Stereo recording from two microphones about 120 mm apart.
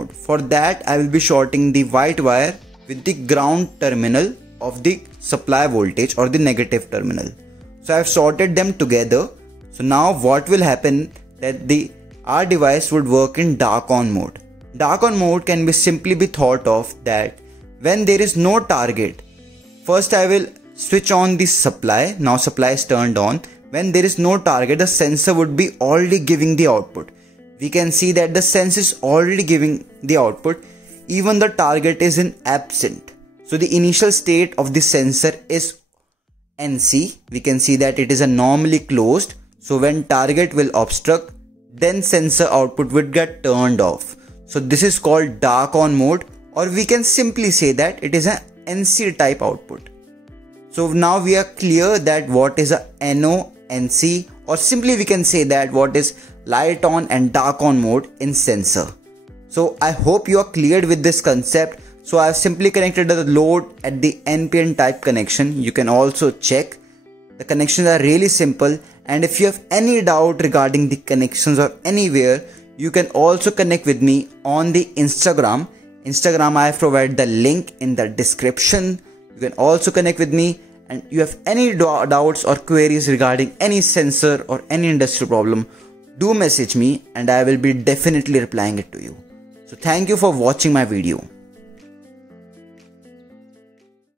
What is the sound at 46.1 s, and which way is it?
Speech, 25° right (ahead or behind).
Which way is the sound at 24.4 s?
20° right (ahead or behind).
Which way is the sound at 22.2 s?
15° right (ahead or behind).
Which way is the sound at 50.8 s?
5° right (ahead or behind).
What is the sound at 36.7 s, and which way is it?
Speech, 30° right (ahead or behind).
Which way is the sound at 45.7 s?
Centre (ahead or behind).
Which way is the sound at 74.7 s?
20° right (ahead or behind).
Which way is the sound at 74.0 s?
Centre (ahead or behind).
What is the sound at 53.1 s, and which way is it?
Speech, 10° right (ahead or behind).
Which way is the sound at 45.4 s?
25° right (ahead or behind).